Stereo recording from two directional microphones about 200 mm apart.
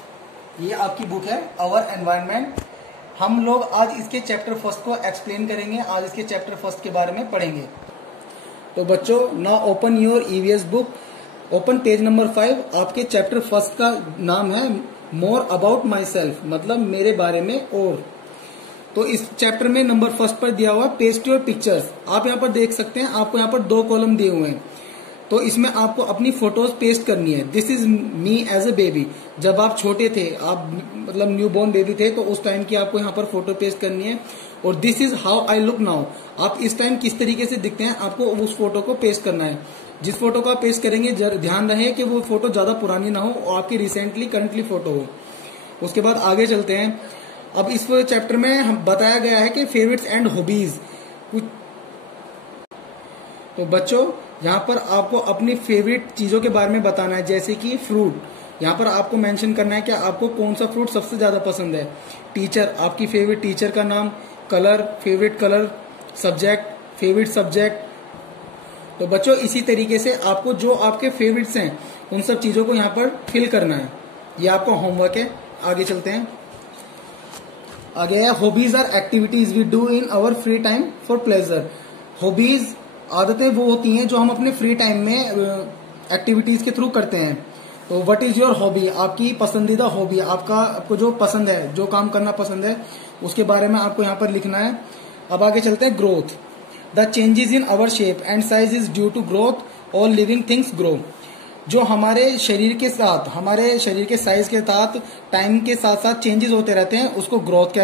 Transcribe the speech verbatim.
ये आपकी बुक है आवर एनवायरनमेंट। हम लोग आज इसके चैप्टर फर्स्ट को एक्सप्लेन करेंगे, आज इसके चैप्टर फर्स्ट के बारे में पढ़ेंगे। तो बच्चों now open your EVS book, open page number five. आपके चैप्टर फर्स्ट का नाम है मोर अबाउट माई सेल्फ, मतलब मेरे बारे में और। तो इस चैप्टर में नंबर फर्स्ट पर दिया हुआ पेस्ट योर पिक्चर्स। आप यहाँ पर देख सकते हैं, आपको यहाँ पर दो कॉलम दिए हुए हैं, तो इसमें आपको अपनी फोटोज पेस्ट करनी है। This is me as a baby, जब आप छोटे थे, आप मतलब न्यू बॉर्न बेबी थे, तो उस टाइम की आपको यहाँ पर फोटो पेस्ट करनी है। और this is how I look now, आप इस टाइम किस तरीके से दिखते हैं, आपको उस फोटो को पेस्ट करना है। जिस फोटो को आप पेस्ट करेंगे ध्यान रहे कि वो फोटो ज्यादा पुरानी ना हो और आपकी रिसेंटली करंटली फोटो हो। उसके बाद आगे चलते हैं। अब इस चैप्टर में हम बताया गया है कि फेवरेट्स एंड हॉबीज। तो बच्चों यहाँ पर आपको अपनी फेवरेट चीजों के बारे में बताना है, जैसे कि फ्रूट। यहाँ पर आपको मेंशन करना है कि आपको कौन सा फ्रूट सबसे ज्यादा पसंद है। टीचर, आपकी फेवरेट टीचर का नाम। Colour, favourite colour. Subject, favourite subject. तो बच्चों इसी तरीके से आपको जो आपके फेवरेट्स हैं उन सब चीजों को यहाँ पर फिल करना है। ये आपका होमवर्क है। आगे चलते हैं। आगे है hobbies are activities we do in our free time for pleasure. Hobbies आदतें वो होती हैं जो हम अपने फ्री टाइम में एक्टिविटीज के थ्रू करते हैं। तो व्हाट इज योर हॉबी, आपकी पसंदीदा हॉबी, आपका आपको जो पसंद है, जो काम करना पसंद है, उसके बारे में आपको यहाँ पर लिखना है। अब आगे चलते हैं। Growth, the changes in our shape and size is due to growth, all living things grow. जो हमारे शरीर के साथ, हमारे शरीर के साइज के साथ टाइम के साथ साथ चेंजेस होते रहते हैं, उसको ग्रोथ कहते हैं।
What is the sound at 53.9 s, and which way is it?
Speech, 50° right (ahead or behind).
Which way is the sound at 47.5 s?
60° right (ahead or behind).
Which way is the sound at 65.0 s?
55° right (ahead or behind).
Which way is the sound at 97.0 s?
30° right (ahead or behind).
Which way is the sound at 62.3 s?
45° right (ahead or behind).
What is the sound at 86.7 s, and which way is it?
Speech, 20° right (ahead or behind).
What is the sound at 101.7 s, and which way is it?
Speech, 35° right (ahead or behind).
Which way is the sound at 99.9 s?
30° right (ahead or behind).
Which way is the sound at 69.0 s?
45° right (ahead or behind).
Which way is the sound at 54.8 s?
70° right (ahead or behind).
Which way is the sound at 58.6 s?
75° right (ahead or behind).